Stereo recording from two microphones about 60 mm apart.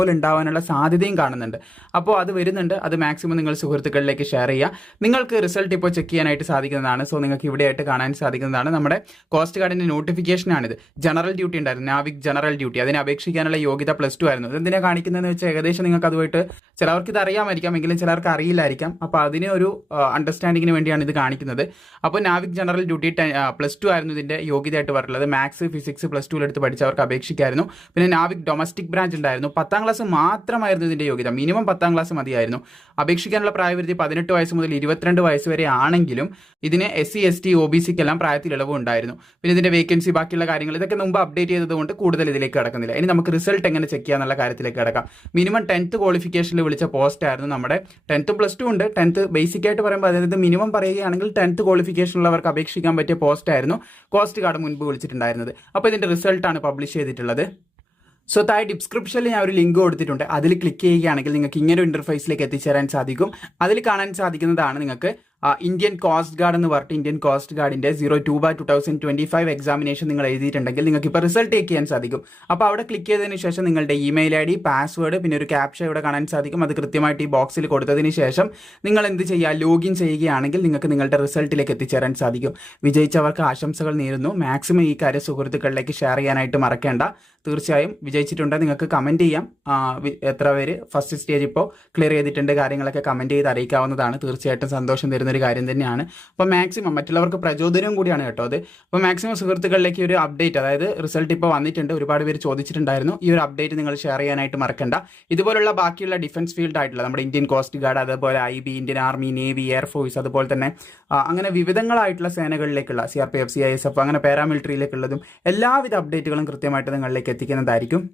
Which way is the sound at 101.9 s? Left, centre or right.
Centre.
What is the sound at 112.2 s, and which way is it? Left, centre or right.
Speech, left.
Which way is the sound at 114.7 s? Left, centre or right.
Left.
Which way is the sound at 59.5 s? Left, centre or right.
Left.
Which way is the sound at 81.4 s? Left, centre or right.
Centre.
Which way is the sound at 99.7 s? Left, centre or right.
Left.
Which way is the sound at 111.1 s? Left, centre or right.
Left.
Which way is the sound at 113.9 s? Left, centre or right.
Left.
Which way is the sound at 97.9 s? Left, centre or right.
Left.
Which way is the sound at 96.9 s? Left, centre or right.
Left.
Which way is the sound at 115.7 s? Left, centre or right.
Left.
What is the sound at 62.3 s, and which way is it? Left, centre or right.
Speech, left.